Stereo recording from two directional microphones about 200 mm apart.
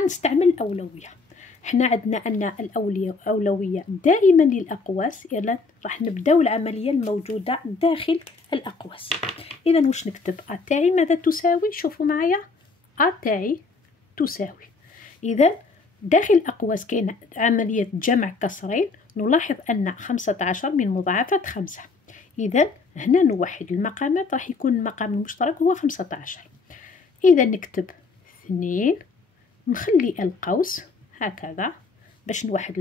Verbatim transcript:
نستعمل الأولوية. حنا عندنا أن الأولوية دائما للأقواس، إذن راح نبداو العملية الموجودة داخل الأقواس. إذن واش نكتب؟ أ تاعي ماذا تساوي؟ شوفوا معايا، أ تاعي تساوي. إذن داخل الأقواس كاين عملية جمع كسرين، نلاحظ أن خمسة عشر من مضاعفات خمسة. إذن هنا نوحد المقامات، راح يكون المقام المشترك هو خمسة عشر. إذا نكتب اثنين، نخلي القوس هكذا باش نوحد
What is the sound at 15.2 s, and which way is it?
A woman's voice, 35° left (ahead or behind).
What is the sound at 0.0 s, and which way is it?
A woman's voice, 35° left (ahead or behind).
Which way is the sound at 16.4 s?
40° left (ahead or behind).